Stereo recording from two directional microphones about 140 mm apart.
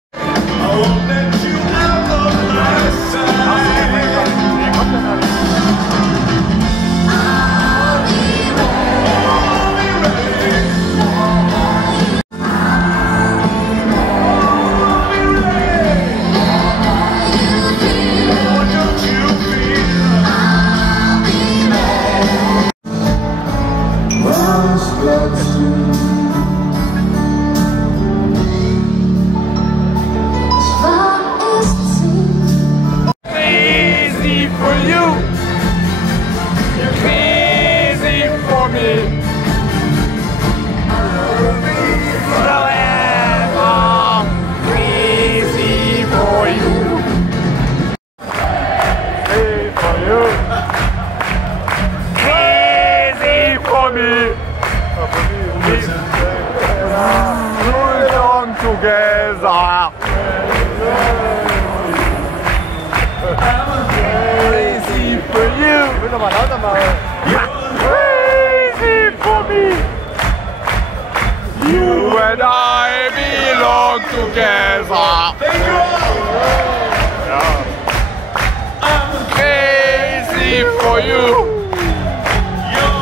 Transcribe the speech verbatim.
Together. Crazy for you. Crazy for me. You and I belong together. Thank you all. Yeah. Crazy for you.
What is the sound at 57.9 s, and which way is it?
Music, 20° left (ahead or behind).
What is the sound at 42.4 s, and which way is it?
Music, 20° left (ahead or behind).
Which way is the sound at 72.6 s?
Centre (ahead or behind).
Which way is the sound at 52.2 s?
20° left (ahead or behind).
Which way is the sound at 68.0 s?
20° left (ahead or behind).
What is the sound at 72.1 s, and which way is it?
Music, 10° left (ahead or behind).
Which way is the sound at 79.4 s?
5° left (ahead or behind).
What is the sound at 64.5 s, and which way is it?
Music, 20° left (ahead or behind).